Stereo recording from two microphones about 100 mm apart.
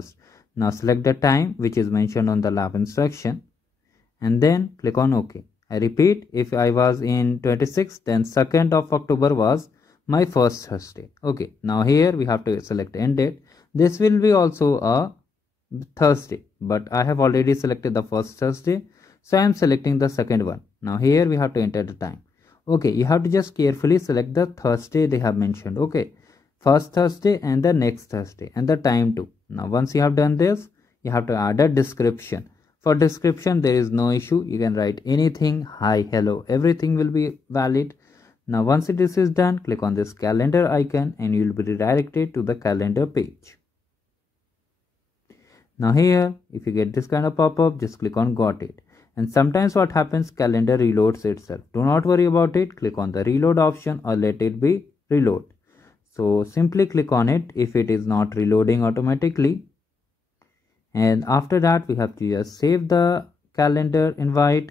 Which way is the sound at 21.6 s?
35° left (ahead or behind).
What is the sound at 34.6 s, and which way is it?
Speech, 40° left (ahead or behind).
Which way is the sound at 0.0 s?
30° left (ahead or behind).